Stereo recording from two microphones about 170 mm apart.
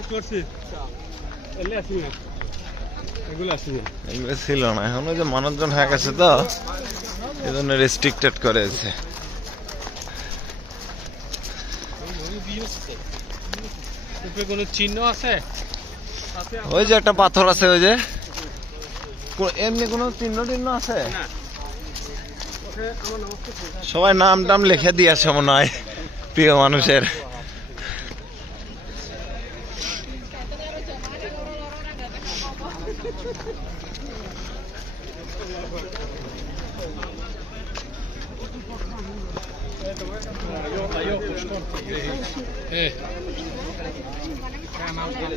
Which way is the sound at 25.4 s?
Centre (ahead or behind).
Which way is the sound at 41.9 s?
70° right (ahead or behind).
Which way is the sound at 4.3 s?
15° right (ahead or behind).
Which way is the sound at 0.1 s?
40° left (ahead or behind).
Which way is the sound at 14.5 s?
75° right (ahead or behind).